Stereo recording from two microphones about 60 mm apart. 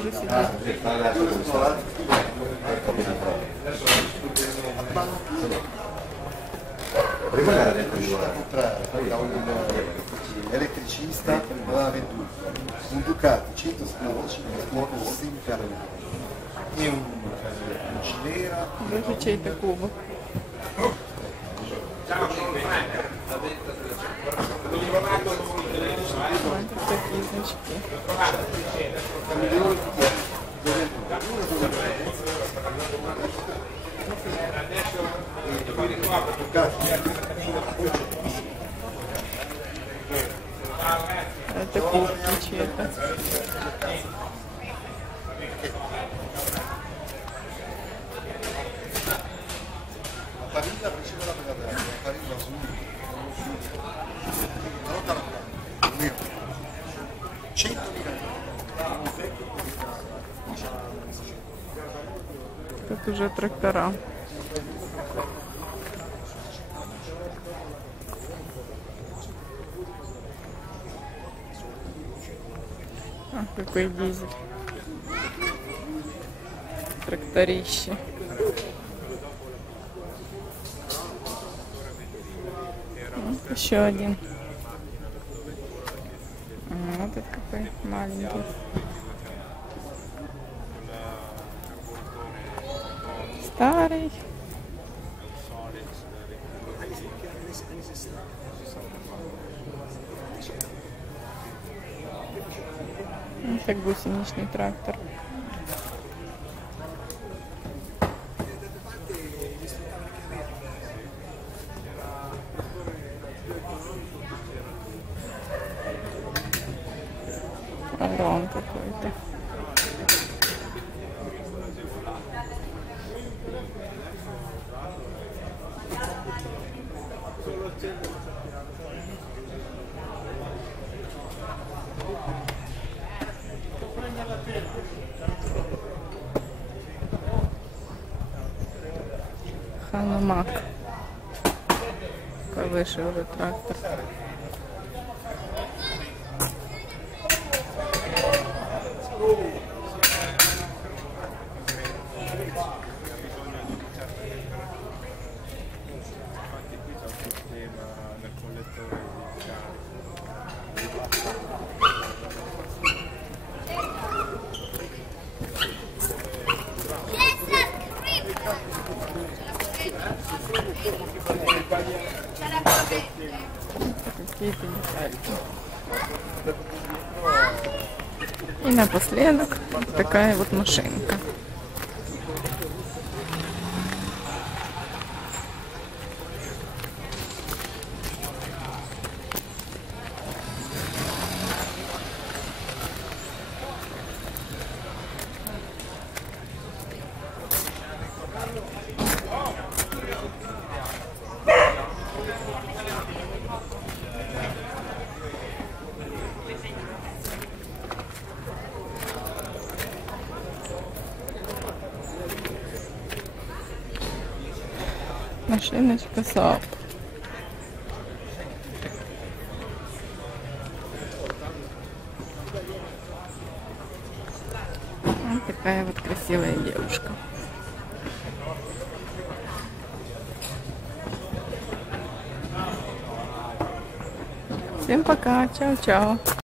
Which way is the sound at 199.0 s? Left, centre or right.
Centre.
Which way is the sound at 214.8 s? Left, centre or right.
Centre.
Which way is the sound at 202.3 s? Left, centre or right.
Centre.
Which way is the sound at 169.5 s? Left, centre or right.
Centre.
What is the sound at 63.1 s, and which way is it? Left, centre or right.
Speech, centre.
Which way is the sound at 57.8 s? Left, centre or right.
Centre.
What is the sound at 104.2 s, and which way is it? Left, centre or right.
Speech, centre.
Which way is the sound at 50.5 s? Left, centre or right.
Centre.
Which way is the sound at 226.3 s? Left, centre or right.
Centre.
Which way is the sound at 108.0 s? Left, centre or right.
Left.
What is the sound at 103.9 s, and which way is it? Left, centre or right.
Speech, centre.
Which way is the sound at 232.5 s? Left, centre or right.
Left.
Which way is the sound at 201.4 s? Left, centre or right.
Centre.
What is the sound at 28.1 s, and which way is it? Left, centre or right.
Speech, centre.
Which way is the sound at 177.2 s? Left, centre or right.
Left.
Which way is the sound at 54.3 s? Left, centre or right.
Centre.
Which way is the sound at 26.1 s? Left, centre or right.
Left.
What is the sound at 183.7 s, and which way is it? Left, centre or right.
Vehicle, centre.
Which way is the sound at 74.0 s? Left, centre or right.
Centre.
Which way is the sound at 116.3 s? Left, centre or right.
Left.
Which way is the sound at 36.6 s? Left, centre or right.
Left.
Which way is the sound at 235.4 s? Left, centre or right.
Centre.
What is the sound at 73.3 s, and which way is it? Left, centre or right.
Speech, centre.